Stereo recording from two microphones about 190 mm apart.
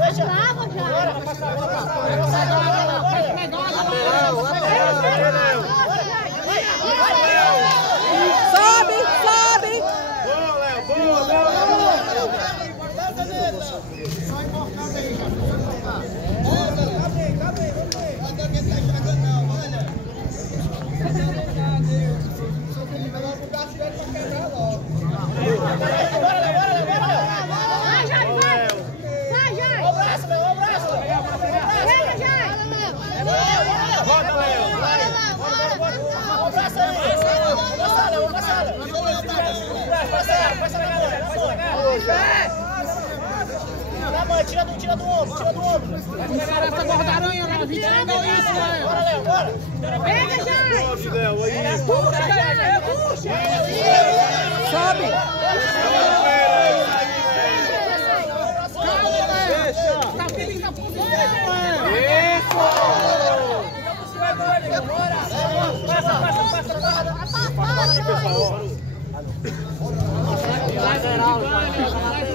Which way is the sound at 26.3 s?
40° right (ahead or behind).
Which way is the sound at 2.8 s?
40° right (ahead or behind).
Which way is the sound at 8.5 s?
25° right (ahead or behind).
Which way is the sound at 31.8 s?
55° left (ahead or behind).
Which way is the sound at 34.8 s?
60° right (ahead or behind).